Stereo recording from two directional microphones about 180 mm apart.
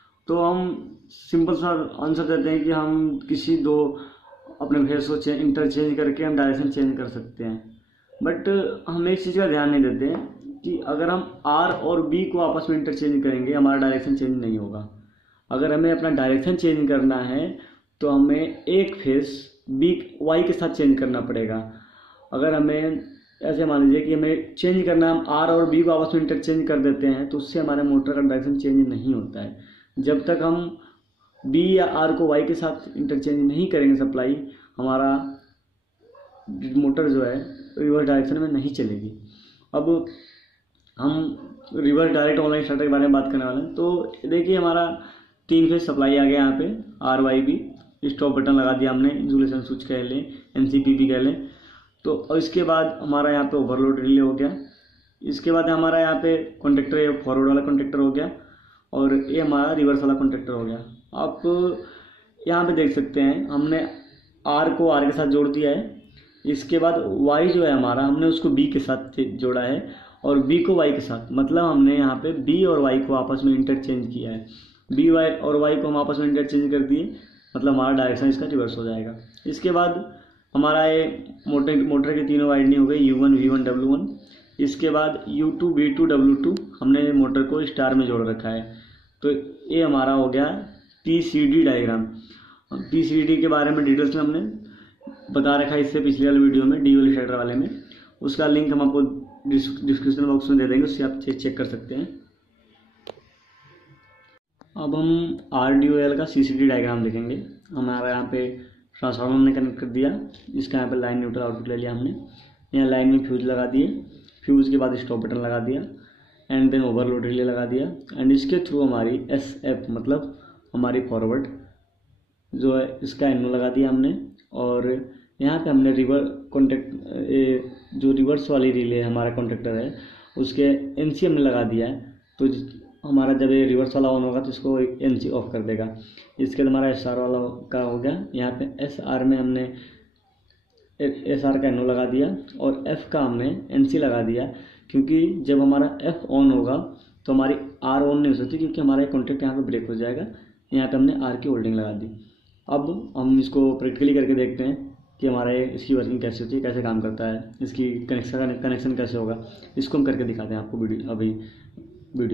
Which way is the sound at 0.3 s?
20° left (ahead or behind).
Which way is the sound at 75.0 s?
25° left (ahead or behind).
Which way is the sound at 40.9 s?
25° left (ahead or behind).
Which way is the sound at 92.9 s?
25° left (ahead or behind).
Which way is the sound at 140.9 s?
30° left (ahead or behind).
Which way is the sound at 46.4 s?
20° left (ahead or behind).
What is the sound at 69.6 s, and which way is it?
Speech, 25° left (ahead or behind).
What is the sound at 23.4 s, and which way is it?
Speech, 25° left (ahead or behind).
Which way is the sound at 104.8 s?
35° left (ahead or behind).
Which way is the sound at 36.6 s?
25° left (ahead or behind).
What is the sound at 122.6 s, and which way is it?
Speech, 35° left (ahead or behind).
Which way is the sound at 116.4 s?
30° left (ahead or behind).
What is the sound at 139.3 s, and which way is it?
Speech, 35° left (ahead or behind).